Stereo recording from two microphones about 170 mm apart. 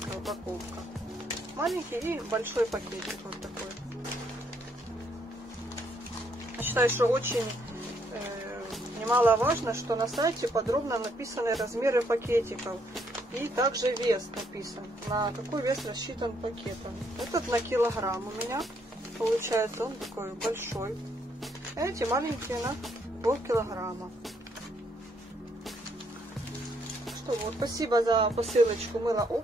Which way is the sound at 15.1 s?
25° right (ahead or behind).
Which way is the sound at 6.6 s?
10° right (ahead or behind).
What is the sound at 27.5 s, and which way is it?
Speech, 20° right (ahead or behind).